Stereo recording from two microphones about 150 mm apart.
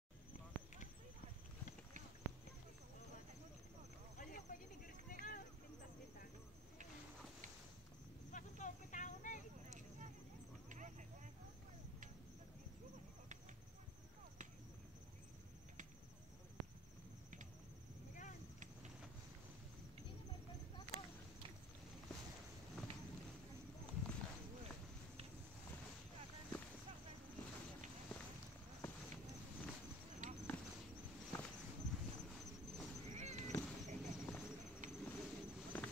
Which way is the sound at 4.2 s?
60° left (ahead or behind).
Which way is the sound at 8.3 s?
55° left (ahead or behind).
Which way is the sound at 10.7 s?
55° right (ahead or behind).